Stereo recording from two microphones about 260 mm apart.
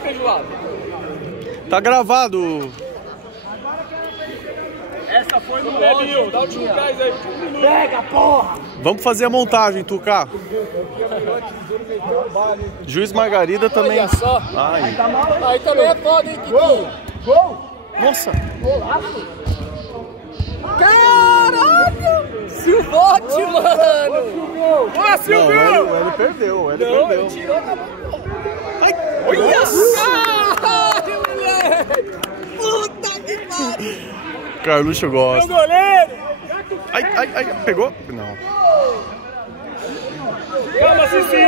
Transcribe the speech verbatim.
Tá gravado. Essa foi no Levinho, dá o último gás aí. Pega, porra! Vamos fazer a montagem, Tuca. Juiz Margarida também. Olha só. Ai. Aí também é foda, hein, Kiko? Gol! Nossa! Golaço! Caralho! Silvote, mano! Ó, Silvio! Não, ele perdeu, ele não, perdeu. Ele tirou da mão. Ai! Olha só! Caralho, moleque! Puta que pariu! Carluxo gosta. Meu goleiro! Ai, ai, ai, pegou? Não. Calma, Cicinho!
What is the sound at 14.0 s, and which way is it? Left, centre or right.
Speech, left.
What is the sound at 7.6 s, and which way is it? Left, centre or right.
A man's voice, right.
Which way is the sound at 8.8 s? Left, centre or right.
Centre.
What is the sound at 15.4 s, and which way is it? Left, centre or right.
Speech, centre.